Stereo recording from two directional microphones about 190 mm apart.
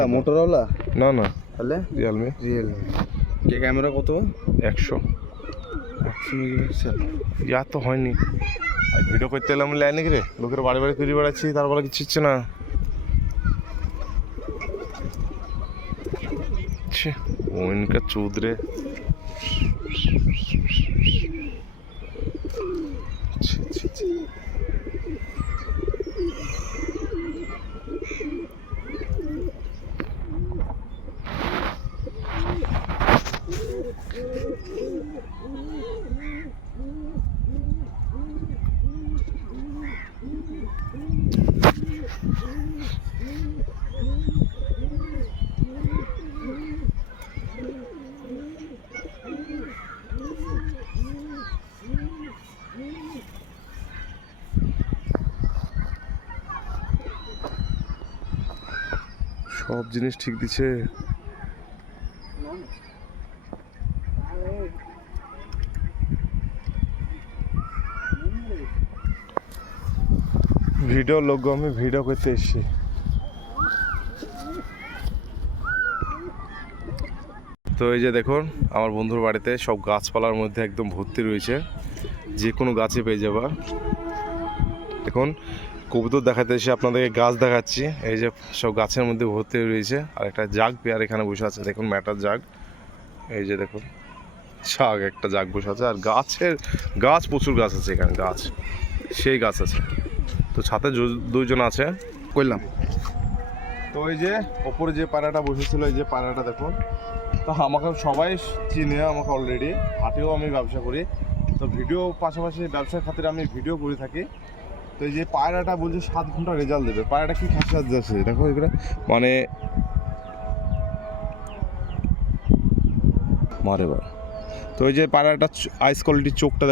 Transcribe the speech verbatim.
মোটরওয়ালা না না তাহলে রিয়েলমি রিয়েলমি কে ক্যামেরা কত একশো একশো মেগাপিক্সেল ইয়ার তো হয়নি ভিডিও করতে এলাম লাইন নাকি রে লোকের বাড়ি বাড়ি ঘুরে বেড়াচ্ছি তারপরে কিছু হচ্ছে না ওইনকা চৌধুরী সব জিনিস ঠিক দিচ্ছে ভিডিও লোক আমি ভিডিও করতে এসেছি তো এই যে দেখুন আমার বন্ধুর বাড়িতে সব গাছপালার মধ্যে একদম ভর্তি রয়েছে যে কোনো গাছে পেয়ে যাবা দেখুন কবুতর দেখাতে এসে আপনাদেরকে গাছ দেখাচ্ছি এই যে সব গাছের মধ্যে ভর্তি রয়েছে আর একটা জাগ পেয়ার এখানে বসে আছে দেখুন ম্যাটার জাগ এই যে দেখুন শাক একটা জাগ বসে আছে আর গাছের গাছ প্রচুর গাছ আছে এখানে গাছ সেই গাছ আছে তো ছাদে দুইজন আছে কইলাম তো এই যে ওপরে যে পায়রাটা বসেছিল এই যে পায়রাটা দেখুন তো আমাকে সবাই চিনে আমাকে অলরেডি হাটেও আমি ব্যবসা করি তো ভিডিও পাশাপাশি ব্যবসার খাতিরে আমি ভিডিও করে থাকি তো এই যে পায়রাটা বলছে সাত ঘন্টা রেজাল্ট দেবে পায়রাটা কি খাসিয়াত যাচ্ছে দেখো এগুলো মানে মারে বা তো এই যে পায়রাটা আইস কোয়ালিটির চোখটা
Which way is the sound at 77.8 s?
Centre (ahead or behind).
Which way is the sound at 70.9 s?
40° left (ahead or behind).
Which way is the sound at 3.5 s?
70° left (ahead or behind).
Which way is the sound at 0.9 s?
70° left (ahead or behind).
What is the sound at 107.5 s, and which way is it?
Speech, 20° left (ahead or behind).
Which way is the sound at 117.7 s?
45° left (ahead or behind).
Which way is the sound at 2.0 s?
55° left (ahead or behind).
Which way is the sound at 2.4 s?
30° left (ahead or behind).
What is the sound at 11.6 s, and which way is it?
Speech, 25° left (ahead or behind).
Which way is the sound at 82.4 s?
5° left (ahead or behind).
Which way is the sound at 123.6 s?
50° left (ahead or behind).